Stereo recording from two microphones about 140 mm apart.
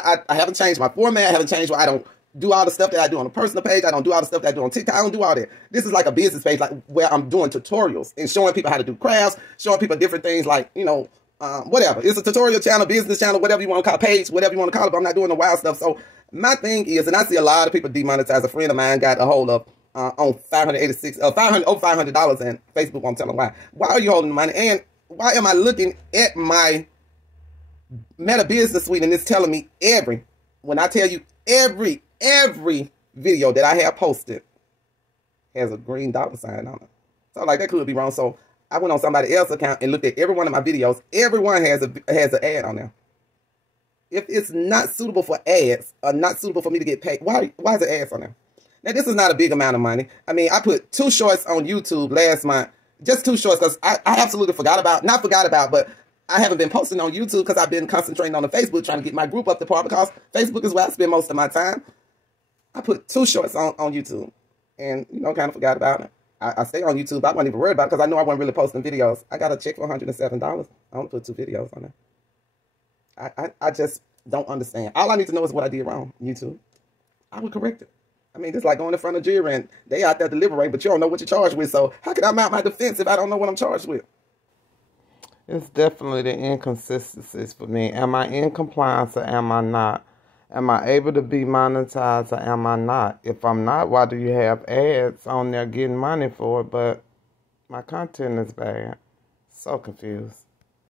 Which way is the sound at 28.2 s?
25° right (ahead or behind).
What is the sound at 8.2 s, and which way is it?
A man's voice, 20° right (ahead or behind).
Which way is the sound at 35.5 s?
25° right (ahead or behind).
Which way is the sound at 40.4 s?
25° right (ahead or behind).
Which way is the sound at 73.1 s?
20° right (ahead or behind).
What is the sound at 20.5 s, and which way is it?
Speech, 25° right (ahead or behind).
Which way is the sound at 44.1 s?
25° right (ahead or behind).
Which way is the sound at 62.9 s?
25° right (ahead or behind).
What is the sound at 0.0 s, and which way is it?
A man's voice, 25° right (ahead or behind).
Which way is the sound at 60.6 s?
25° right (ahead or behind).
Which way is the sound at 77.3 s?
25° right (ahead or behind).